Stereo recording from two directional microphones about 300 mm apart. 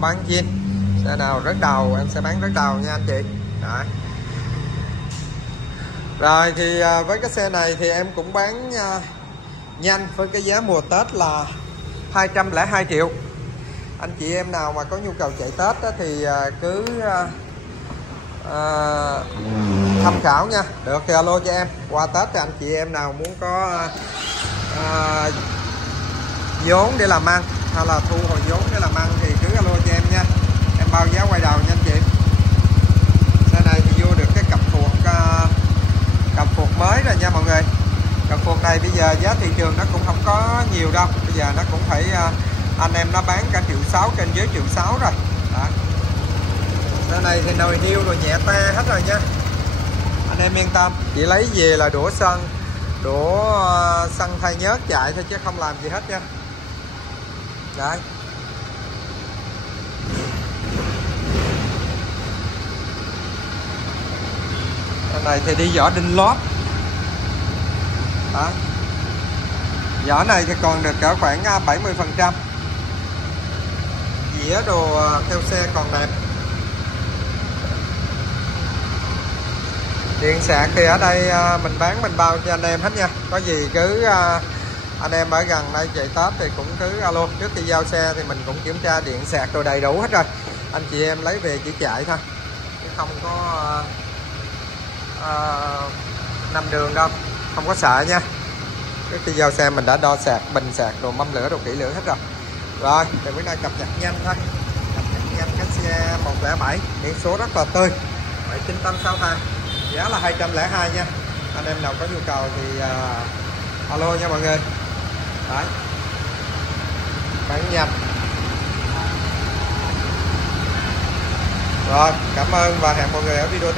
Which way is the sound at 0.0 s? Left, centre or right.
Centre.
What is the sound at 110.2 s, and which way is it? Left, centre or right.
Speech, centre.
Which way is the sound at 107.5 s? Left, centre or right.
Centre.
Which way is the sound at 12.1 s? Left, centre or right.
Centre.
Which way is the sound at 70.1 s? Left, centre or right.
Centre.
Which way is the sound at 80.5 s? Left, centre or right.
Centre.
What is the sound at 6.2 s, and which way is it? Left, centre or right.
A man's voice, centre.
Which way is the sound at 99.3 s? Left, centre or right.
Centre.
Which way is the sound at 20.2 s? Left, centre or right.
Centre.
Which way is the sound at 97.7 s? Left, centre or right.
Centre.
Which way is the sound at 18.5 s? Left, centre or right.
Centre.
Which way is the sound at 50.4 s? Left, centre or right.
Left.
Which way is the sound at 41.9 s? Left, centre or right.
Centre.